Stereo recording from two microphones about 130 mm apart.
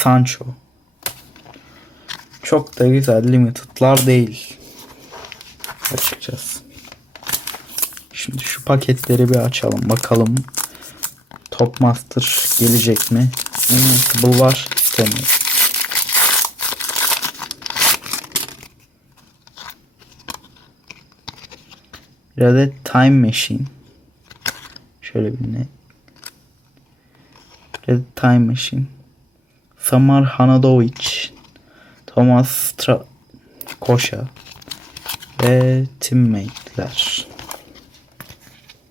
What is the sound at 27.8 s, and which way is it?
Speech, 10° right (ahead or behind).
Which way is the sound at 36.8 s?
5° right (ahead or behind).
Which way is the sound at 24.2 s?
20° left (ahead or behind).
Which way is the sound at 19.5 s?
20° left (ahead or behind).